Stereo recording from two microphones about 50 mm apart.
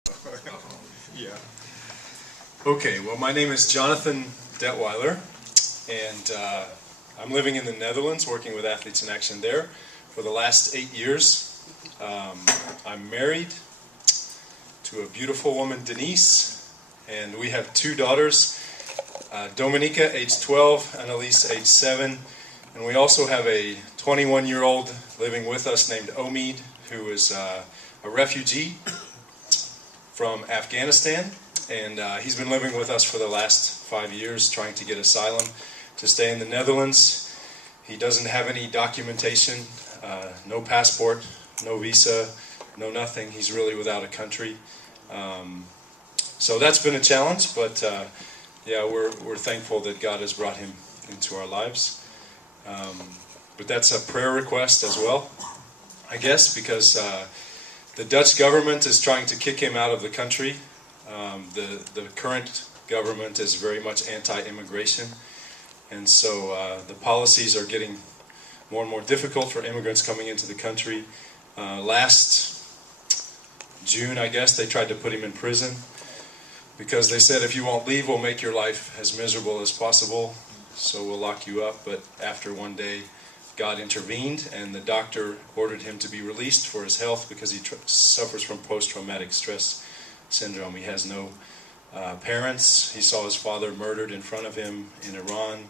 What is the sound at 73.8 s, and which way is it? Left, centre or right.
Speech, left.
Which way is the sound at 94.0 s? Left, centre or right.
Centre.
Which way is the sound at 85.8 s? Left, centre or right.
Left.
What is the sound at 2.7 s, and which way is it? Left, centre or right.
Speech, left.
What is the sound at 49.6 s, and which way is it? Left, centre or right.
Speech, left.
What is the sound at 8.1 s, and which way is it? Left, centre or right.
Speech, left.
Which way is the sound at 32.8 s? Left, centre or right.
Left.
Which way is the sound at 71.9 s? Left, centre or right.
Left.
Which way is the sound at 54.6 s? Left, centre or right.
Left.